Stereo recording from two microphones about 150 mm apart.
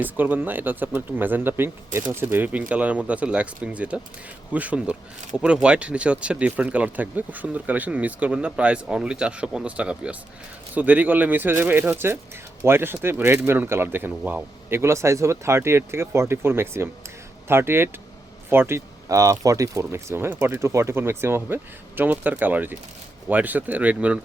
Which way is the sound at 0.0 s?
10° right (ahead or behind).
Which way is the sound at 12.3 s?
15° right (ahead or behind).